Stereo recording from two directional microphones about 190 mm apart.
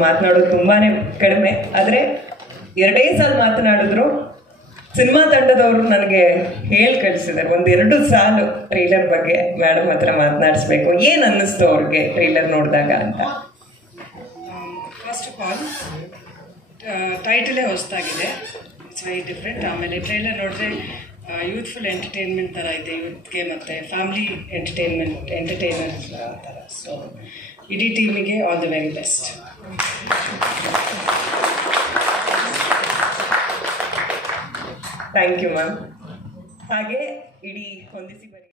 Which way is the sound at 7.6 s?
50° left (ahead or behind).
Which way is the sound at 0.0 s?
50° left (ahead or behind).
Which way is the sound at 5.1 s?
50° left (ahead or behind).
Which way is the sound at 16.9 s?
50° left (ahead or behind).